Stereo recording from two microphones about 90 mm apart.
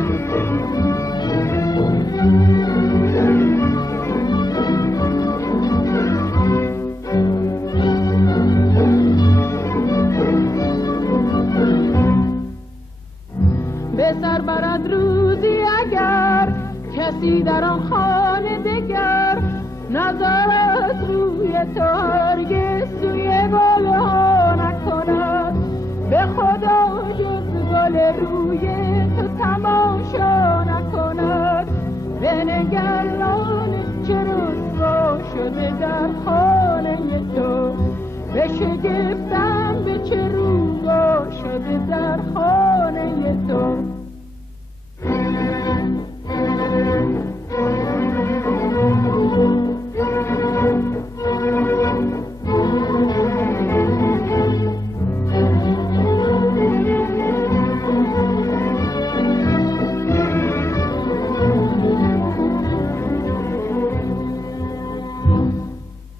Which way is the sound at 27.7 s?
35° left (ahead or behind).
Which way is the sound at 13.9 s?
40° left (ahead or behind).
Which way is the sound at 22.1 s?
35° left (ahead or behind).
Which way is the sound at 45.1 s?
35° left (ahead or behind).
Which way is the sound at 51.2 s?
45° left (ahead or behind).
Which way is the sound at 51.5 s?
30° left (ahead or behind).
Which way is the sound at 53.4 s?
30° left (ahead or behind).